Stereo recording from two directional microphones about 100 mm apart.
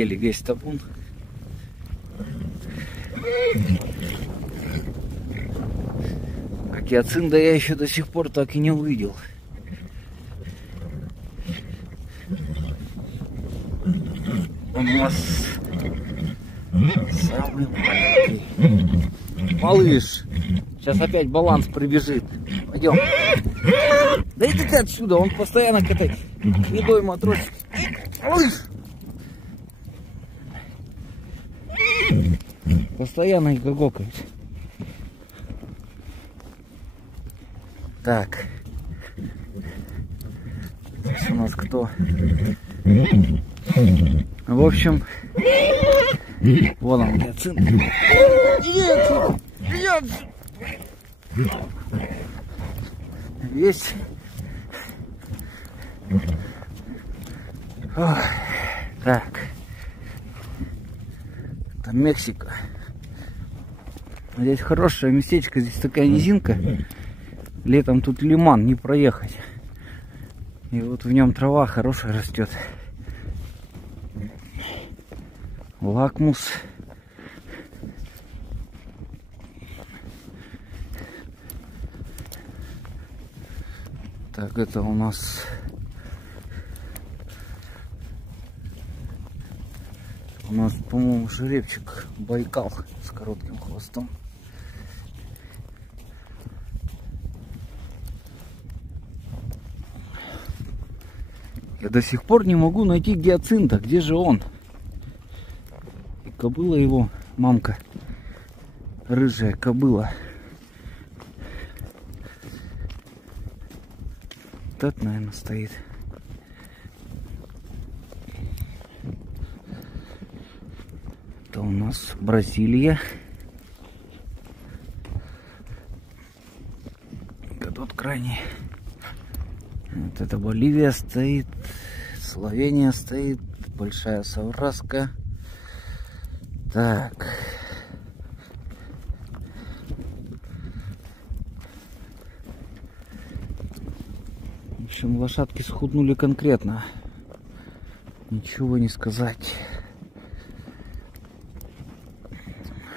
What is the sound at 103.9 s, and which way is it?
Speech, 65° left (ahead or behind).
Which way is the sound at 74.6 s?
90° left.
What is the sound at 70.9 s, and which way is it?
Speech, 10° left (ahead or behind).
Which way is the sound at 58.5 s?
20° left (ahead or behind).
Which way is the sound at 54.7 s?
25° left (ahead or behind).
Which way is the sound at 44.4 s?
20° left (ahead or behind).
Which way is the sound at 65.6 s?
20° left (ahead or behind).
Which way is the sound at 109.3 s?
30° left (ahead or behind).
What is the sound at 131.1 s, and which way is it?
Speech, 25° left (ahead or behind).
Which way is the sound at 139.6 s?
45° left (ahead or behind).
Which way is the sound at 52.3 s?
30° left (ahead or behind).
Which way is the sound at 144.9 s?
90° left.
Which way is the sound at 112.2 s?
40° left (ahead or behind).